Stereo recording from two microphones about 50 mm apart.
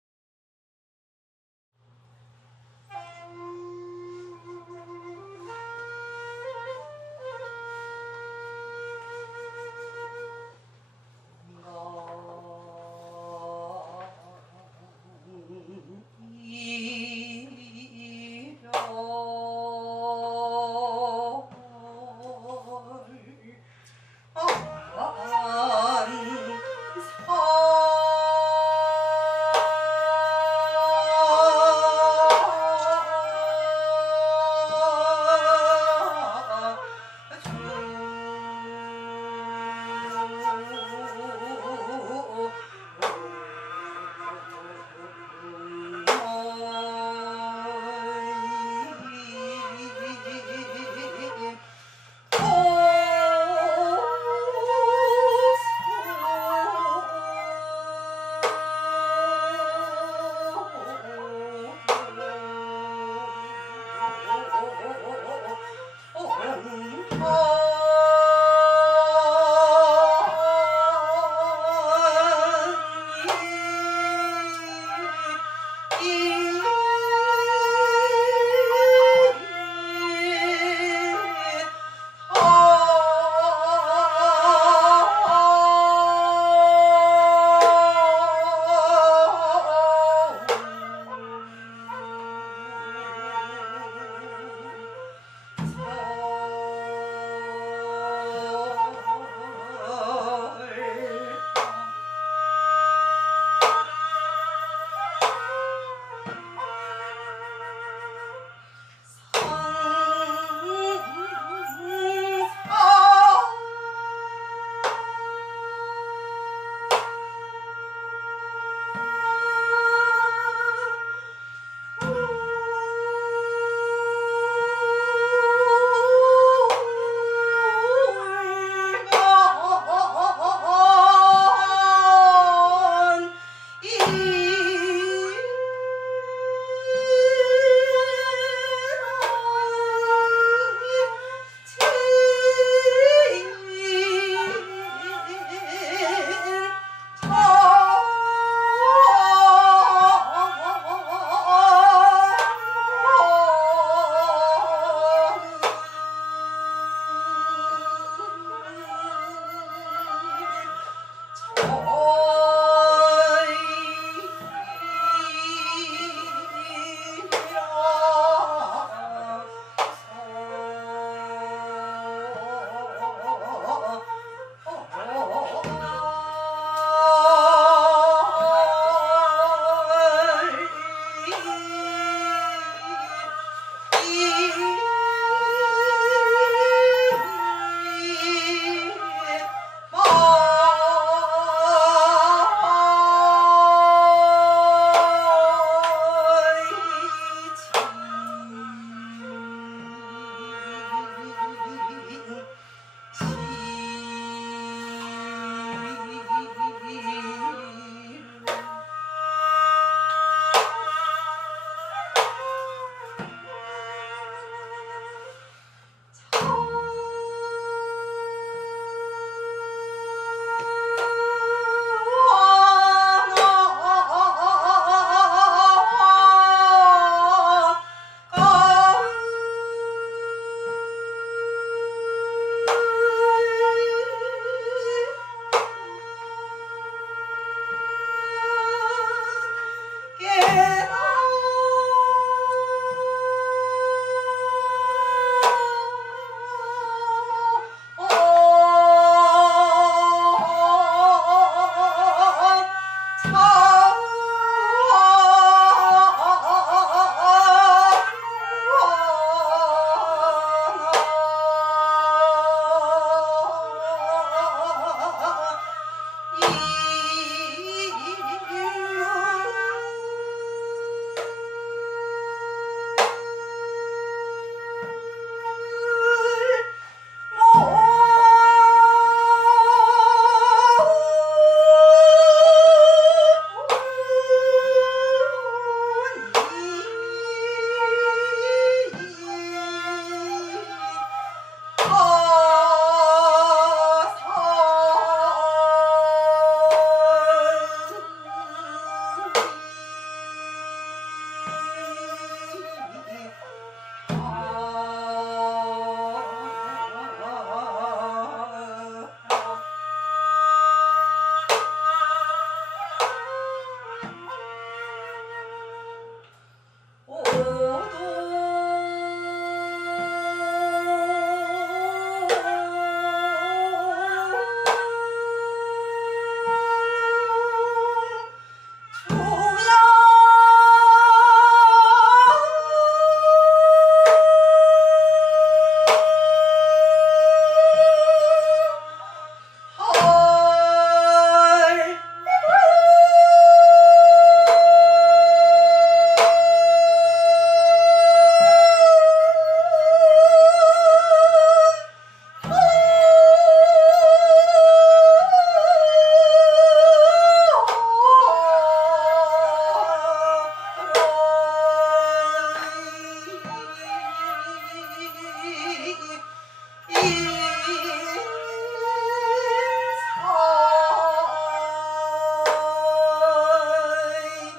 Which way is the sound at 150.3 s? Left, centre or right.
Centre.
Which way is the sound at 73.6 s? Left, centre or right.
Centre.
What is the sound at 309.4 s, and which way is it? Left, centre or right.
Music, centre.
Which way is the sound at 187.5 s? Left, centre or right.
Centre.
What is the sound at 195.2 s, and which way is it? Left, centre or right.
Singing, centre.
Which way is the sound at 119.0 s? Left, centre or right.
Centre.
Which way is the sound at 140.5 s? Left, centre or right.
Centre.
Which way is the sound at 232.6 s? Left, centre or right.
Centre.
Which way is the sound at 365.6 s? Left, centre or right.
Centre.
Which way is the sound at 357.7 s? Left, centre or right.
Centre.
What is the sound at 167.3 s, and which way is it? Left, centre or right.
Music, centre.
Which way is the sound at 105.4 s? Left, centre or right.
Centre.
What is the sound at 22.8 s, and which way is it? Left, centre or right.
Chant, centre.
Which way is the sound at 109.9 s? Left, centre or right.
Centre.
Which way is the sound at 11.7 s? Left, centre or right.
Centre.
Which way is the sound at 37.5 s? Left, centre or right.
Centre.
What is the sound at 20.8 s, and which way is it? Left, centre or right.
Music, centre.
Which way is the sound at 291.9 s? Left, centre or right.
Centre.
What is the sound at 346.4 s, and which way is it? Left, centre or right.
Siren, centre.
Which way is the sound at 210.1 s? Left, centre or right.
Centre.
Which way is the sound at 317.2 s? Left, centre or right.
Centre.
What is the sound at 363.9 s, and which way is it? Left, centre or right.
Music, centre.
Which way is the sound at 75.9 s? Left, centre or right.
Centre.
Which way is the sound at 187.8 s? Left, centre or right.
Centre.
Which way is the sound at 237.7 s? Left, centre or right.
Centre.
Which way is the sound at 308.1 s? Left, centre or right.
Centre.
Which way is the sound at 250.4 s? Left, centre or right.
Centre.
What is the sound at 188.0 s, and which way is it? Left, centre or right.
Music, centre.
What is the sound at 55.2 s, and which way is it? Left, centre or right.
Music, centre.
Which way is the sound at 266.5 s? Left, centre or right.
Centre.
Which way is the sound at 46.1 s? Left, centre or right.
Centre.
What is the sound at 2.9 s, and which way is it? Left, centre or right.
Vehicle, centre.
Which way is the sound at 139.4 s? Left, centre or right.
Centre.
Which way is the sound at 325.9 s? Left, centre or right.
Centre.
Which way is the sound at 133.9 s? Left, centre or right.
Centre.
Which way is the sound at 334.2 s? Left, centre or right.
Centre.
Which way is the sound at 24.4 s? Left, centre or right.
Centre.